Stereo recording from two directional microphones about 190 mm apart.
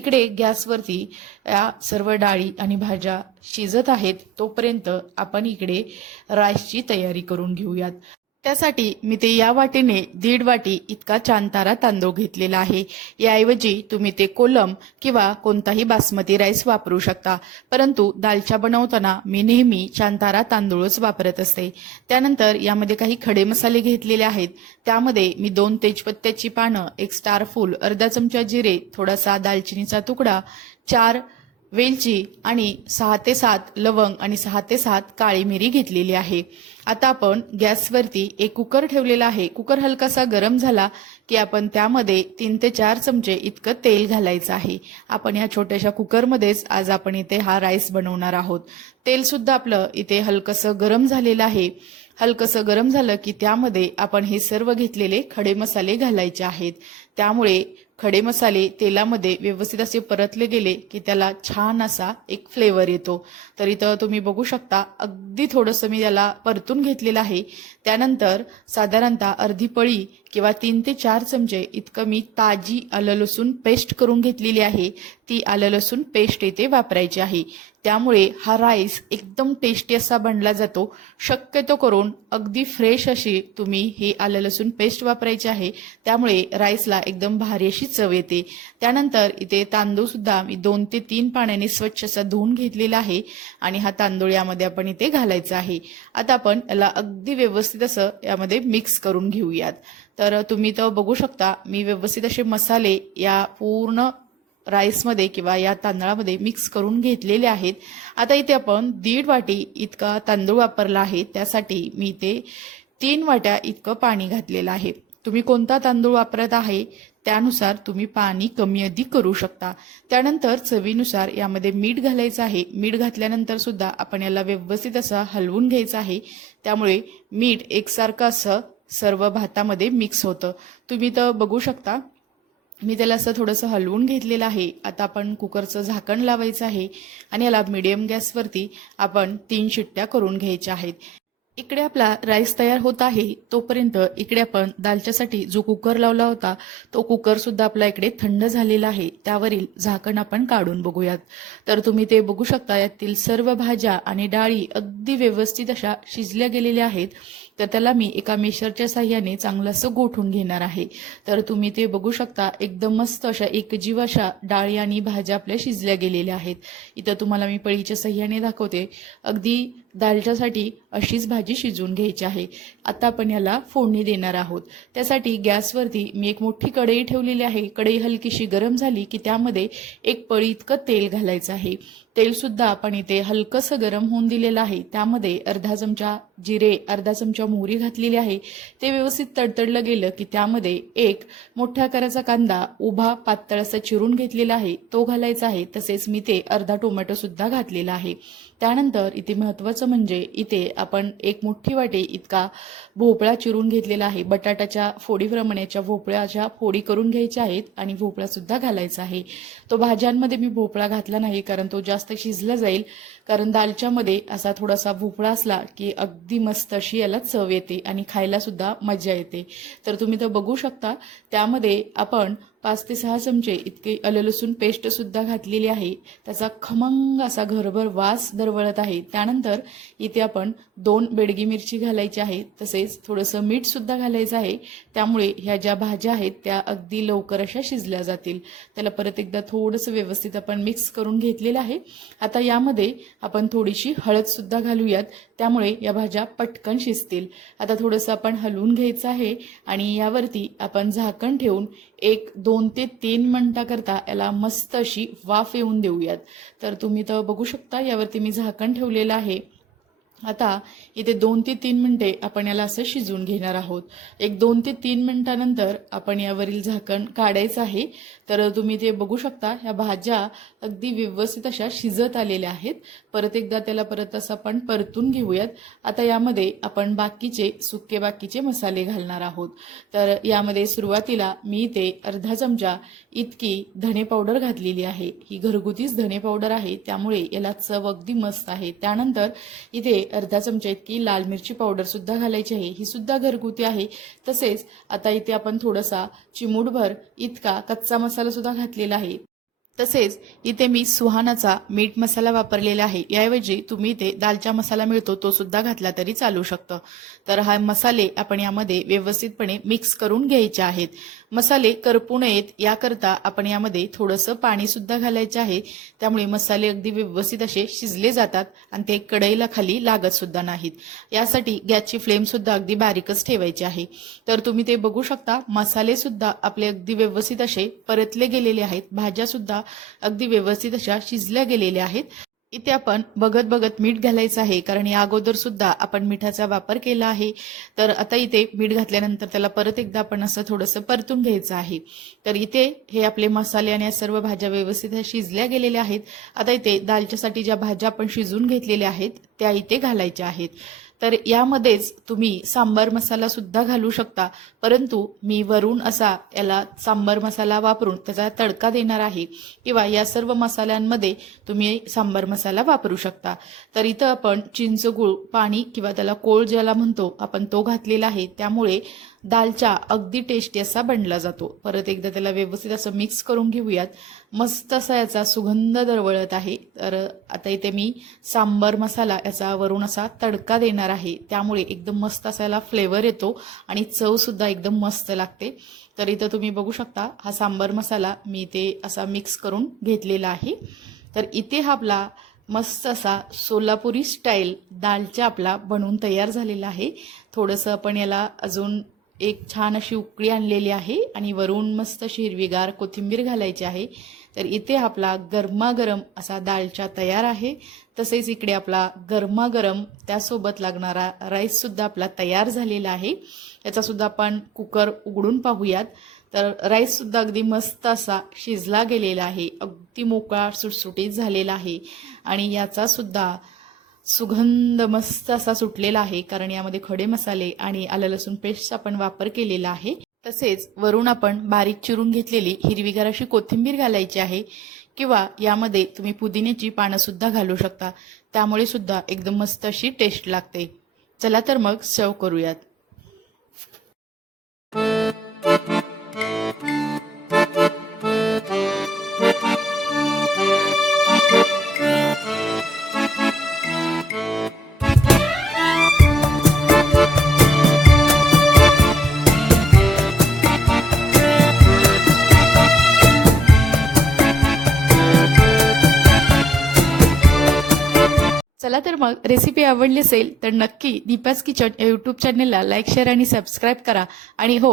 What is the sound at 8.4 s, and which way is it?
A woman's voice, 40° right (ahead or behind).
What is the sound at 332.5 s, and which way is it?
A woman's voice, 40° right (ahead or behind).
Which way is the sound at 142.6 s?
45° right (ahead or behind).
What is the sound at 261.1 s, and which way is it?
Speech, 35° right (ahead or behind).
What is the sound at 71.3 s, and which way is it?
A woman's voice, 40° right (ahead or behind).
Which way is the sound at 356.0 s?
40° right (ahead or behind).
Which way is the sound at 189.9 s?
35° right (ahead or behind).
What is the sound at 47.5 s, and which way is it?
A woman's voice, 45° right (ahead or behind).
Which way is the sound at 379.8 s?
35° right (ahead or behind).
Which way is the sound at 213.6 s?
35° right (ahead or behind).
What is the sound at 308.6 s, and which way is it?
Speech, 40° right (ahead or behind).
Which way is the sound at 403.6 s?
35° right (ahead or behind).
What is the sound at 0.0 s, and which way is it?
Speech, 40° right (ahead or behind).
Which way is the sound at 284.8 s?
35° right (ahead or behind).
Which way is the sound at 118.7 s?
40° right (ahead or behind).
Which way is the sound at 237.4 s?
35° right (ahead or behind).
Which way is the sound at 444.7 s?
Centre (ahead or behind).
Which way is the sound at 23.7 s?
45° right (ahead or behind).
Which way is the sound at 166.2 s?
35° right (ahead or behind).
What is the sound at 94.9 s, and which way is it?
A woman's voice, 40° right (ahead or behind).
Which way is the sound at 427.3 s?
35° right (ahead or behind).